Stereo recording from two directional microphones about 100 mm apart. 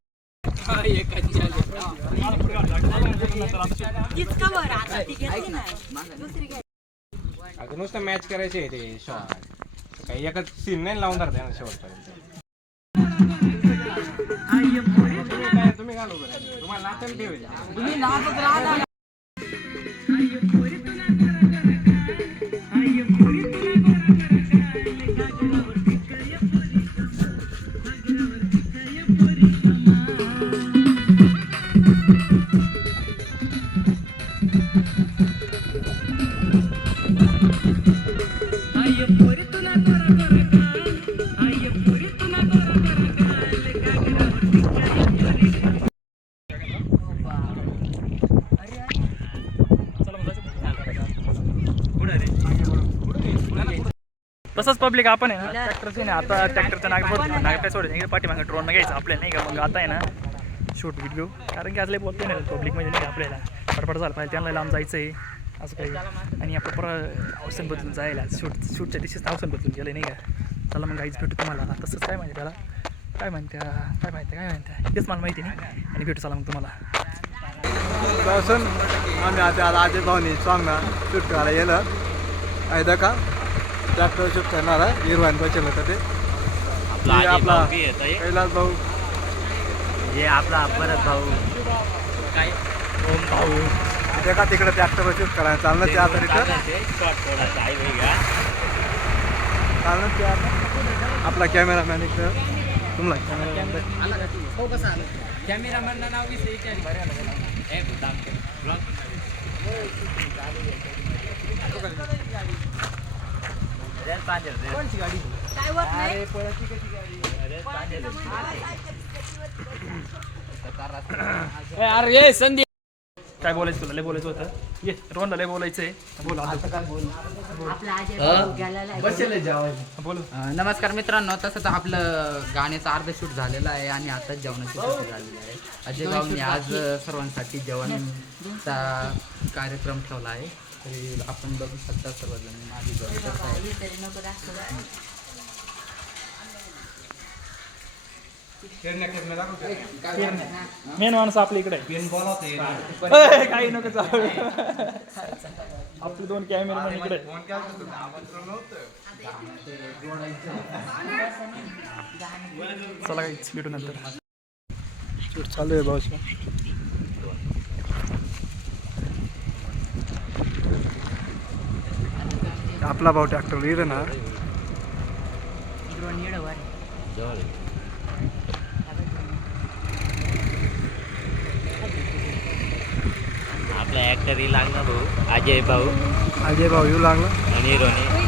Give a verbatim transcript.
अगं नुसतं मॅच करायचे ते शॉट काही एकच सीन नाही लावून धरते ना शेवटपर्यंत. तुम्ही घालू तुम्हाला नाचन ठेवायचे तुम्ही नाचत राहा. तसंच पब्लिक आपण आहे ना ट्रॅक्टरचे ना आता ट्रॅक्टरचं नागपूर नागपूर सोडायचं पाठीमागे ड्रोन घ्यायचं आपल्याला नाही का. मग आता आहे ना शूट व्हिडिओ कारण की असले बोलतो नाही पब्लिकमध्ये नाही आपल्याला फडफड झालं पाहिजे त्यांना लांब जायचं आहे असं काही. आणि आपण परत औषध बदलून जायला शूट शूटच्या दिवशीच औषध बदलून गेलं नाही का. चला मग गाईच भेटू तुम्हाला. तसंच काय माहिती त्याला काय म्हणते काय माहिती काय म्हणते तेच मला माहिती नाही. आणि भेटू चला मग तुम्हाला. आम्ही आता अजय भाऊनी सॉंगना शूट करायला गेलं आहे का ट्रॅक्टर शूट करणार आहे हिरवाईन बचल होतं ते आपला कैलास भाऊ हे आपला भरत भाऊ काय ओम भाऊ ते का तिकडे ट्रॅक्टर शूट करायला चाललं त्या तरीके चाललं ते आपला कॅमेरामॅन इकडं तुम्हाला कॅमेरामॅन नाव अरे संदीप काय बोलायचं तुला लय बोलायचं होतं ये रोहनला लय बोलायचंय बोल. नमस्कार मित्रांनो. तसं तर आपलं गाण्याचं अर्ध शूट झालेलं आहे आणि आताच जेवणाची शूट झालेली आहे. अजय भाऊनी आज सर्वांसाठी जेवणाचा कार्यक्रम ठेवला आहे. तरी आपण बघू शकता सर्वजण माझी मेन माणूस आपल्या इकडे काही नको चालू आपले दोन कॅमेरामॅन इकडे. चला काहीच भेटू नंतर. चालू आहे भाऊ आपला भाऊ ट्रॅक्टर येईल ना आपला ऍक्टर ही लागला भाऊ अजय भाऊ अजय भाऊ येऊ लागला आणि रोने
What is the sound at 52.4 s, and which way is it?
Vehicle, centre (ahead or behind).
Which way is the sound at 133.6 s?
40° left (ahead or behind).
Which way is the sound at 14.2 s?
20° right (ahead or behind).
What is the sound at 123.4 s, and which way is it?
A man's voice, 10° left (ahead or behind).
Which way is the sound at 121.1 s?
45° left (ahead or behind).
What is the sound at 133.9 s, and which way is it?
Speech, 25° left (ahead or behind).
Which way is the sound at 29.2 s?
45° right (ahead or behind).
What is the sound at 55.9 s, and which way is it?
Speech, 25° left (ahead or behind).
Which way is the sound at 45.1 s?
60° right (ahead or behind).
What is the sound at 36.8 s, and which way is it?
Music, 55° right (ahead or behind).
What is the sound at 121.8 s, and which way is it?
Speech, 65° left (ahead or behind).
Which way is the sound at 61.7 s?
25° left (ahead or behind).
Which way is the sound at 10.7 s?
5° left (ahead or behind).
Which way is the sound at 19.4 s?
20° right (ahead or behind).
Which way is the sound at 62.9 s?
10° left (ahead or behind).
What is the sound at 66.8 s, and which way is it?
Speech, 20° left (ahead or behind).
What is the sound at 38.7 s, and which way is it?
Music, 55° right (ahead or behind).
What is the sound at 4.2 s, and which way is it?
Speech, 15° right (ahead or behind).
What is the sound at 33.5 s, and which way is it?
Music, 70° right (ahead or behind).